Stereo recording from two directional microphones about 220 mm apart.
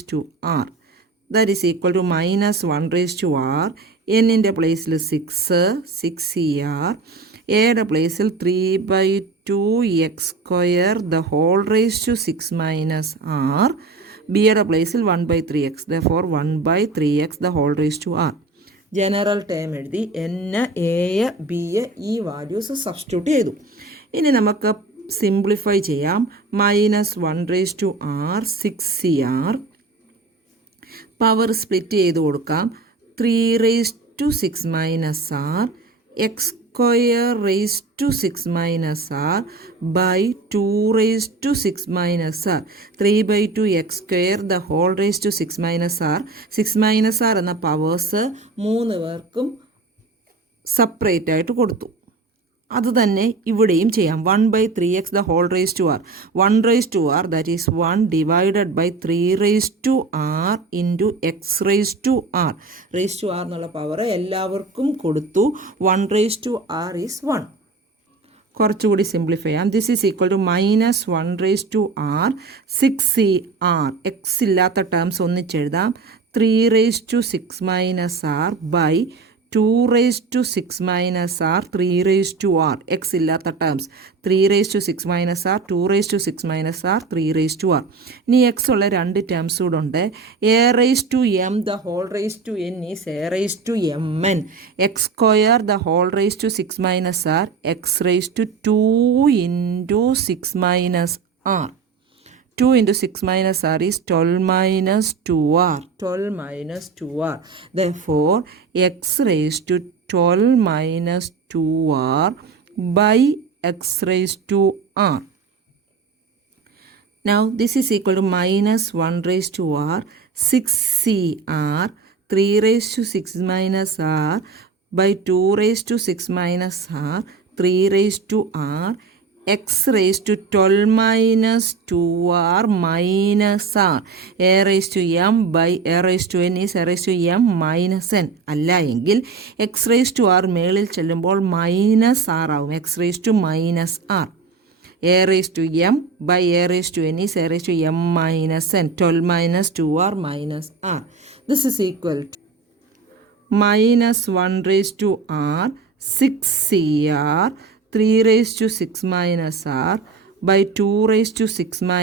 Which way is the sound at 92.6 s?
Centre (ahead or behind).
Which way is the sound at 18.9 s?
30° right (ahead or behind).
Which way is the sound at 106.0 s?
15° right (ahead or behind).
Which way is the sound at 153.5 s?
50° right (ahead or behind).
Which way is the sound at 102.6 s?
45° right (ahead or behind).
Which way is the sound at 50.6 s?
40° right (ahead or behind).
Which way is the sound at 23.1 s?
30° right (ahead or behind).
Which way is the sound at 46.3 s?
45° right (ahead or behind).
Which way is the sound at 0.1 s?
45° right (ahead or behind).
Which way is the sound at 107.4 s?
25° right (ahead or behind).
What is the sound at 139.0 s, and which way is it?
Speech, 45° right (ahead or behind).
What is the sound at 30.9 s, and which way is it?
Speech, 45° right (ahead or behind).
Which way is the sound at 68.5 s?
45° right (ahead or behind).